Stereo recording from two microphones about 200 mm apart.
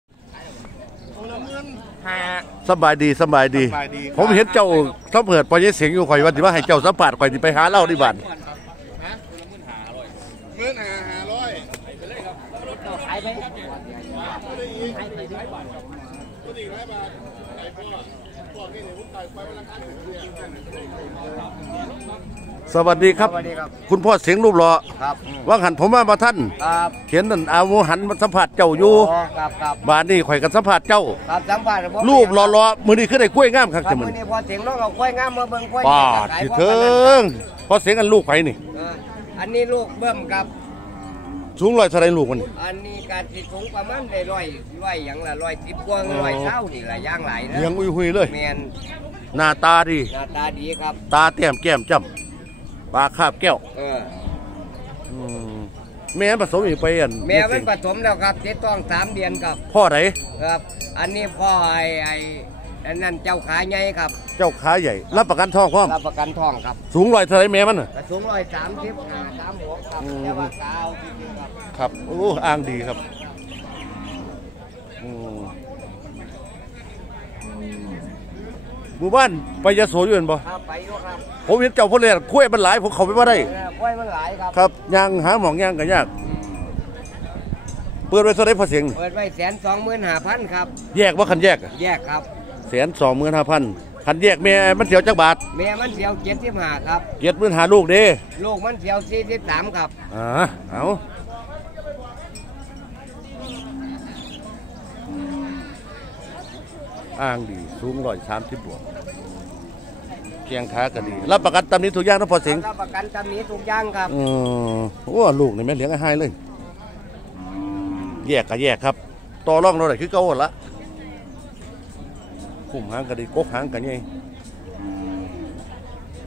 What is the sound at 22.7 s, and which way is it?
Speech, 10° left (ahead or behind).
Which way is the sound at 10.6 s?
60° right (ahead or behind).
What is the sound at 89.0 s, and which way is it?
Speech, 55° right (ahead or behind).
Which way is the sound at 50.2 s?
30° left (ahead or behind).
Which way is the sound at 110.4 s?
5° left (ahead or behind).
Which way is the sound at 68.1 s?
60° right (ahead or behind).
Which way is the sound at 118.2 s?
Centre (ahead or behind).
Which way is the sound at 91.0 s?
5° left (ahead or behind).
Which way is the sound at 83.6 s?
10° right (ahead or behind).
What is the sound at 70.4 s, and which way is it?
Speech, 30° right (ahead or behind).